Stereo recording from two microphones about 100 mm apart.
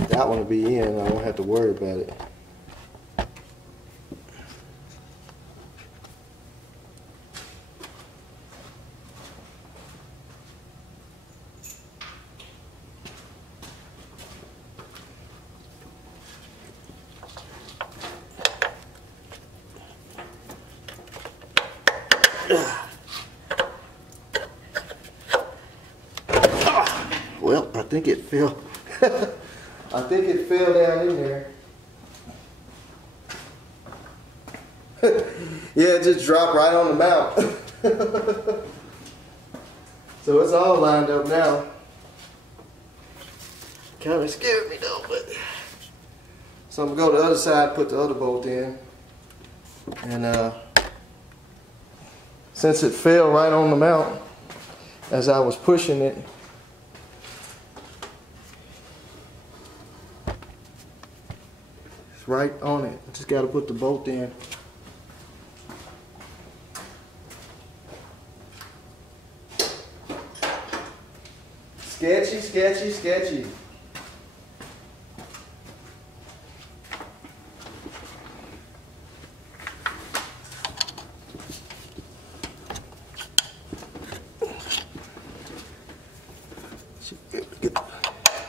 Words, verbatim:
That one will be in. I won't have to worry about it. Well, I think it fell. I think it fell down in there. Yeah, it just dropped right on the mount. So it's all lined up now. Kind of scared me though, but so I'm gonna go to the other side, put the other bolt in, and uh, since it fell right on the mount as I was pushing it, it's right on it. I just got to put the bolt in. Sketchy, sketchy, sketchy.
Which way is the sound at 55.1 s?
5° left (ahead or behind).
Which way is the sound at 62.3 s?
15° left (ahead or behind).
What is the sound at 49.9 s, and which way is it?
Speech, 55° left (ahead or behind).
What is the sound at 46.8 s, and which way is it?
A man's voice, 35° right (ahead or behind).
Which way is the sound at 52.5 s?
5° left (ahead or behind).